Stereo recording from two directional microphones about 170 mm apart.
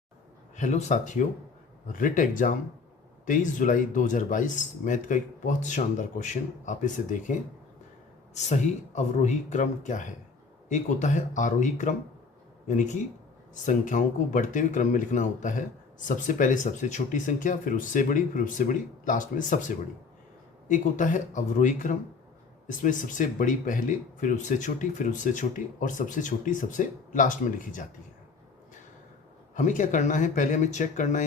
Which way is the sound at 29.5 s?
50° left (ahead or behind).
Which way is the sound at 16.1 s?
50° left (ahead or behind).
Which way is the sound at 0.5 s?
45° left (ahead or behind).